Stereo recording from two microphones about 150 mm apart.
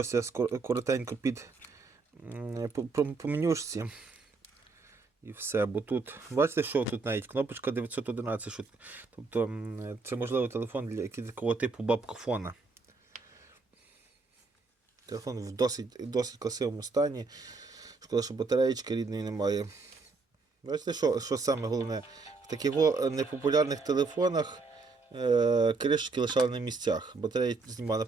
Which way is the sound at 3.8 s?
5° right (ahead or behind).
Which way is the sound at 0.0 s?
20° right (ahead or behind).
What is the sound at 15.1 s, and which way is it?
Speech, 25° right (ahead or behind).